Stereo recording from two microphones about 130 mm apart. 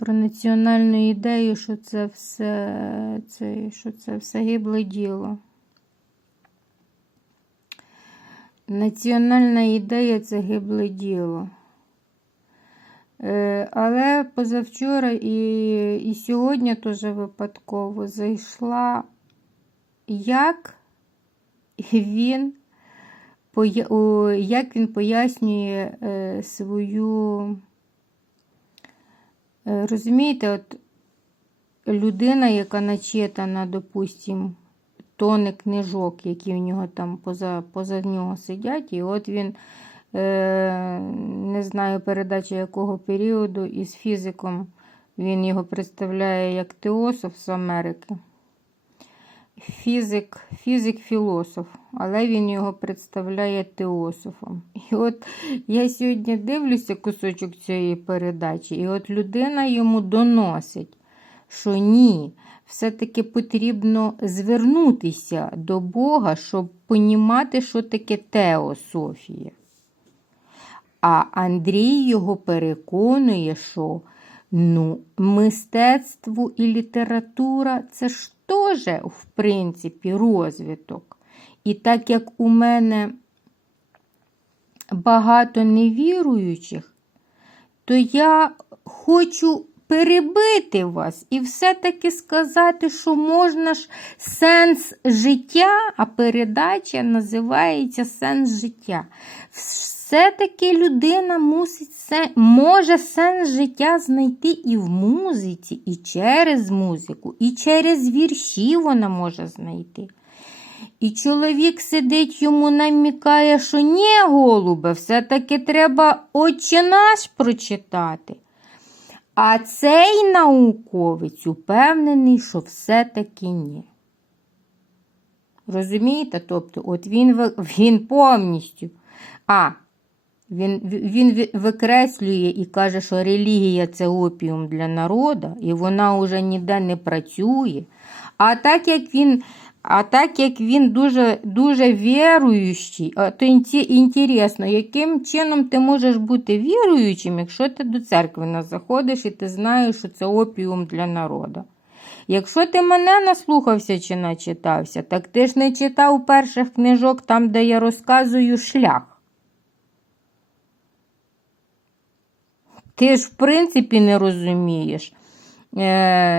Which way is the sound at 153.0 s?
10° left (ahead or behind).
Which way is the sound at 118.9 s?
25° left (ahead or behind).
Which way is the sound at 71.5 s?
15° left (ahead or behind).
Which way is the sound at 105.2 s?
5° left (ahead or behind).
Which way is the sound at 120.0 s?
Centre (ahead or behind).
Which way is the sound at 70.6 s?
5° left (ahead or behind).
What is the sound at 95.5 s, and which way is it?
Speech, centre (ahead or behind).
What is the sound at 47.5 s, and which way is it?
Speech, 15° left (ahead or behind).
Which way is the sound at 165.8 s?
15° left (ahead or behind).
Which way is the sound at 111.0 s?
25° left (ahead or behind).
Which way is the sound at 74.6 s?
20° left (ahead or behind).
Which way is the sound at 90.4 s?
5° left (ahead or behind).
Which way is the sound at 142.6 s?
Centre (ahead or behind).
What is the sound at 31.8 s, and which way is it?
Speech, 15° left (ahead or behind).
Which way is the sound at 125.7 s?
20° left (ahead or behind).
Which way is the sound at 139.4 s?
Centre (ahead or behind).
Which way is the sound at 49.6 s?
15° left (ahead or behind).